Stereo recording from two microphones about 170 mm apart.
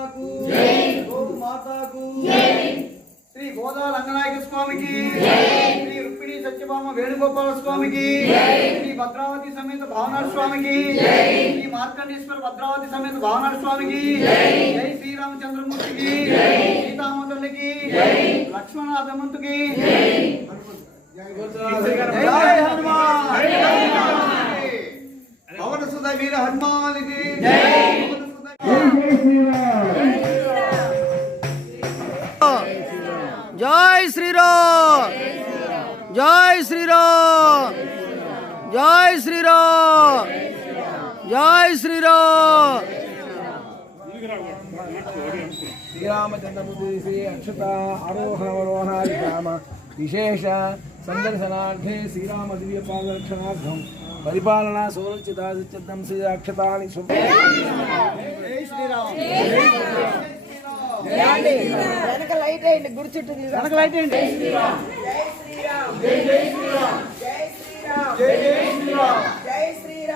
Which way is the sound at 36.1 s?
Centre (ahead or behind).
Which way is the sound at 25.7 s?
5° left (ahead or behind).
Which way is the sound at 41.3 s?
5° left (ahead or behind).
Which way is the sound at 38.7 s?
Centre (ahead or behind).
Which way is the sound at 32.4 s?
5° left (ahead or behind).